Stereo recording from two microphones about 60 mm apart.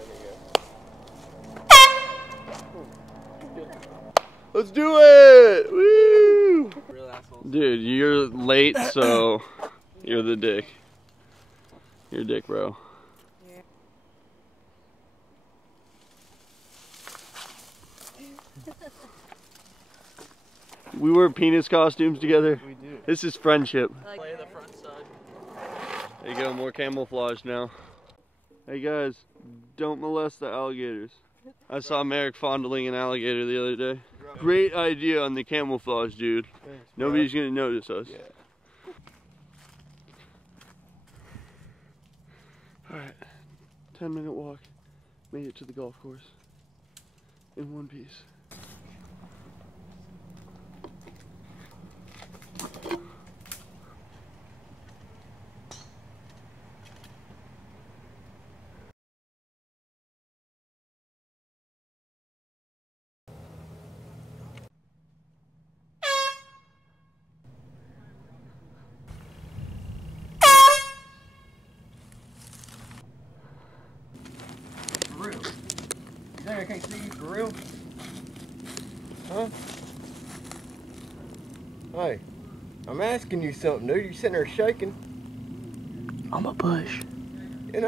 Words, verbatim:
Let's do it! Woo! Dude, you're late, so you're the dick. You're a dick, bro. Yeah. We wear penis costumes together. We do. This is friendship. Like play the front side. There you go, more camouflage now. Hey guys, don't molest the alligators. I saw Merrick fondling an alligator the other day. Great idea on the camouflage, dude. Thanks, nobody's gonna notice us. Yeah. Alright, ten minute walk. Made it to the golf course. In one piece. I can't see you for real. Huh? Hey, I'm asking you something, dude. You're sitting there shaking. I'm a bush. You know.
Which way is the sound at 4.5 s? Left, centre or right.
Centre.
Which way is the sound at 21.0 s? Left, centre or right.
Centre.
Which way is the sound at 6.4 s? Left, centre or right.
Centre.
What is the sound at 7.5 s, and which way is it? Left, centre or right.
Speech, centre.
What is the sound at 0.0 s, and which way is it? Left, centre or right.
Air horn, centre.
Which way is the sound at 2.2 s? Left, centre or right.
Centre.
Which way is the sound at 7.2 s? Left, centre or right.
Centre.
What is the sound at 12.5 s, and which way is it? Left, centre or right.
Speech, centre.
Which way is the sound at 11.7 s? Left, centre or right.
Centre.